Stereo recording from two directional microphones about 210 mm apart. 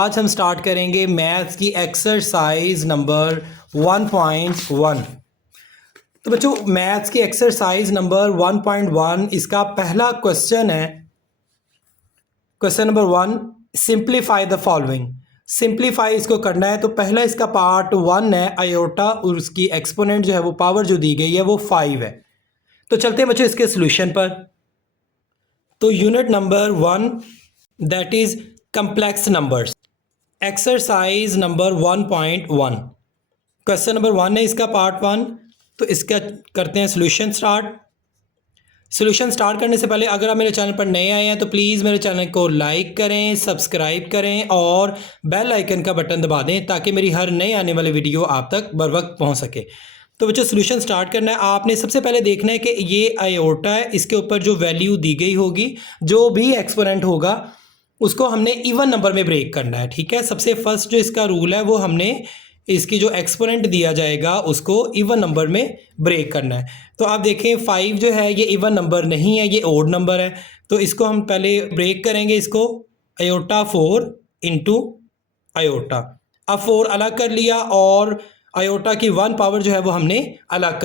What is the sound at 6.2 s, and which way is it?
Speech, 15° left (ahead or behind).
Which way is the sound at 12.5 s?
20° left (ahead or behind).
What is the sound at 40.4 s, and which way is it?
Speech, 25° left (ahead or behind).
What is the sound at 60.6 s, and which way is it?
Speech, 30° left (ahead or behind).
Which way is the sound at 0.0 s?
15° left (ahead or behind).